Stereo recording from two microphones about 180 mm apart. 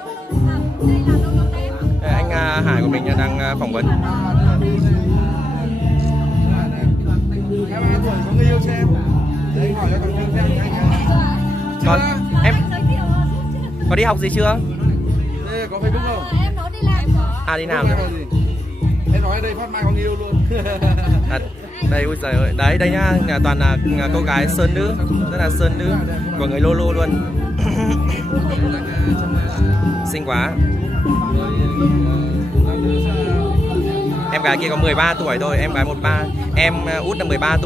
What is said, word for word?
Anh Hải của mình đang phỏng vấn. Em hai tuổi có người yêu chưa em? Đấy, hỏi cho thằng Minh xem anh. Còn em có đi học gì chưa? Đây, có Facebook không? Em nói đi làm. À đi làm rồi. Em nói ở đây phát mai có người yêu luôn. À, đây ui giời ơi, đấy đây nhá, nhà toàn là cô gái sơn nữ, rất là sơn nữ của người Lolo luôn. Xinh quá. Em gái kia có mười ba tuổi thôi, em gái một ba, em út là mười ba tuổi.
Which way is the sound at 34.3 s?
Centre (ahead or behind).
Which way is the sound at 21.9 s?
5° left (ahead or behind).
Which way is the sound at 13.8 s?
5° left (ahead or behind).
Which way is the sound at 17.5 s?
Centre (ahead or behind).